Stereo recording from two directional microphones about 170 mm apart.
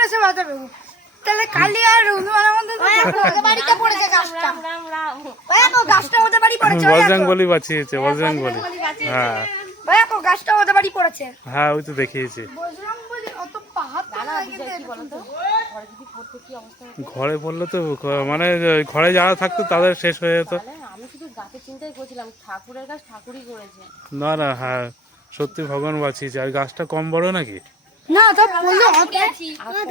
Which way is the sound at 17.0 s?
15° left (ahead or behind).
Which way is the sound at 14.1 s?
10° left (ahead or behind).